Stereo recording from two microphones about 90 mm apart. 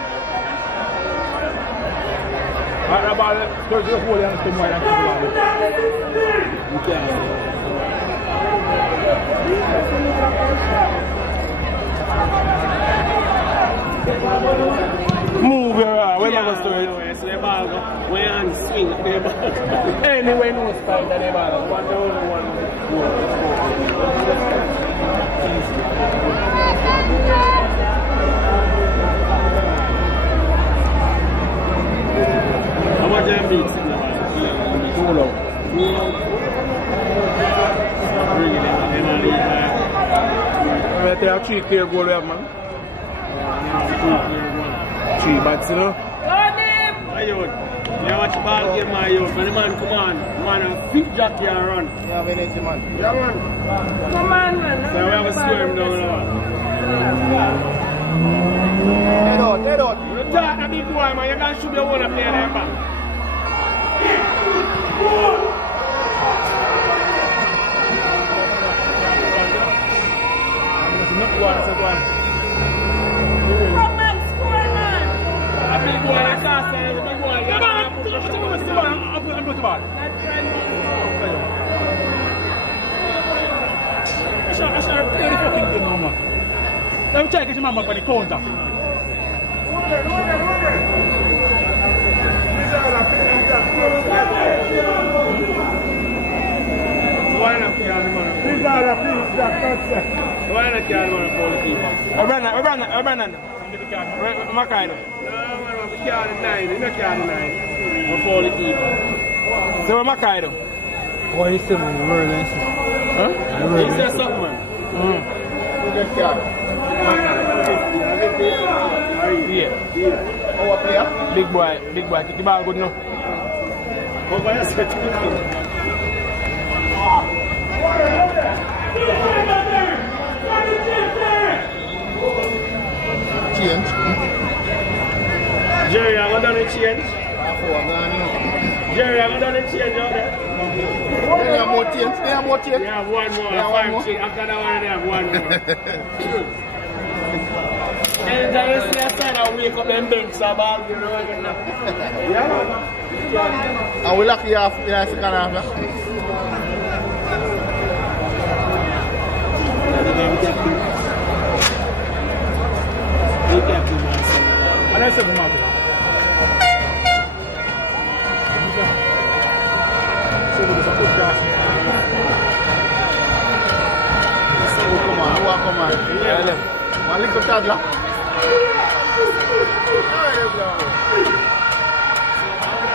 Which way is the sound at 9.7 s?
20° right (ahead or behind).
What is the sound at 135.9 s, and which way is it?
Speech, 20° left (ahead or behind).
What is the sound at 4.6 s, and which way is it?
Speech, 20° left (ahead or behind).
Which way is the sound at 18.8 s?
20° left (ahead or behind).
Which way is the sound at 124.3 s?
20° left (ahead or behind).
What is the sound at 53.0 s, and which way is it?
Speech, 20° left (ahead or behind).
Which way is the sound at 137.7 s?
20° left (ahead or behind).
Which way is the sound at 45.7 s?
25° left (ahead or behind).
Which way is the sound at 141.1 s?
25° left (ahead or behind).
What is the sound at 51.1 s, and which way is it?
Speech, 25° left (ahead or behind).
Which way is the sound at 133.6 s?
20° left (ahead or behind).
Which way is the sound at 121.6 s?
35° left (ahead or behind).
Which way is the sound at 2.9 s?
25° left (ahead or behind).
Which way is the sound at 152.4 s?
20° left (ahead or behind).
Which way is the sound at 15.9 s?
30° left (ahead or behind).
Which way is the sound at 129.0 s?
20° left (ahead or behind).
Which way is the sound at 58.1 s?
20° right (ahead or behind).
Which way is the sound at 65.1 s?
20° left (ahead or behind).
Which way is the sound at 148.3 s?
20° left (ahead or behind).